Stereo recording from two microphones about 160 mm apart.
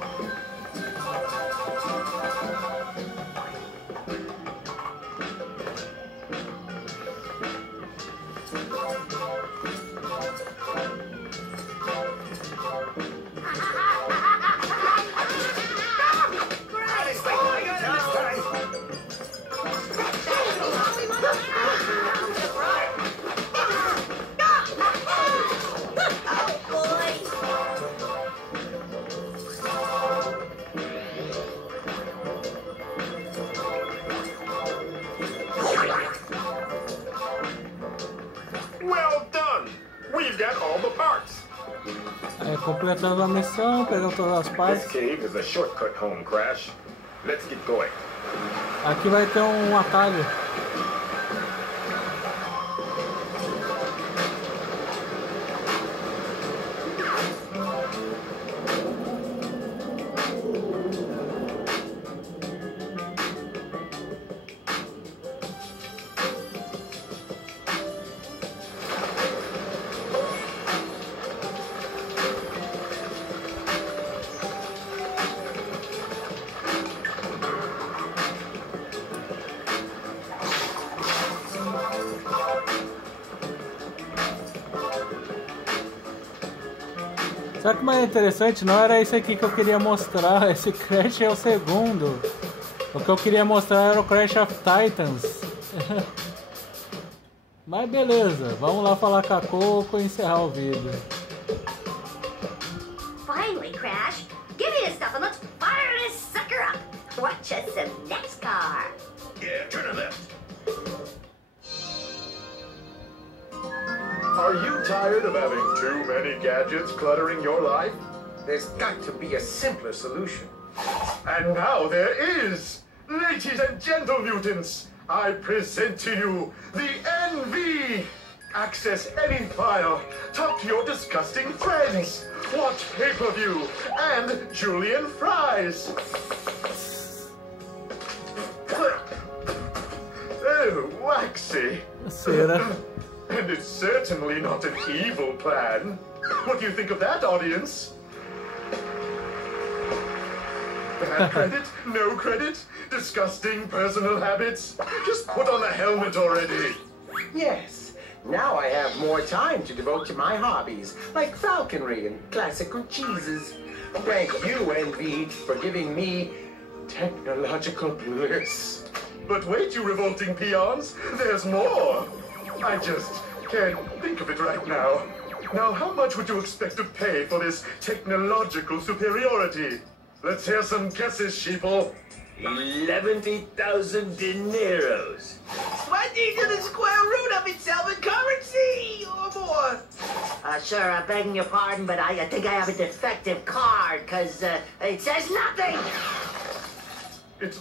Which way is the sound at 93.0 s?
30° left (ahead or behind).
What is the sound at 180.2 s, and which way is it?
Speech, 5° left (ahead or behind).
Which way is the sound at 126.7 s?
5° left (ahead or behind).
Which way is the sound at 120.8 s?
5° left (ahead or behind).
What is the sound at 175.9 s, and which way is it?
Speech, 5° left (ahead or behind).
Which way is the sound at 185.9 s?
5° left (ahead or behind).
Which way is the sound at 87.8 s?
25° left (ahead or behind).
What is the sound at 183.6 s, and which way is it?
Speech, 5° left (ahead or behind).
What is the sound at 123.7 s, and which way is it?
Speech, 5° left (ahead or behind).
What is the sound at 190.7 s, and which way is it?
Speech, 5° left (ahead or behind).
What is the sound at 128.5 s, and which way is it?
Speech, 5° left (ahead or behind).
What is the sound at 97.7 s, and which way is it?
Speech, 30° left (ahead or behind).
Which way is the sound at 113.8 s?
5° left (ahead or behind).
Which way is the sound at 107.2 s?
10° left (ahead or behind).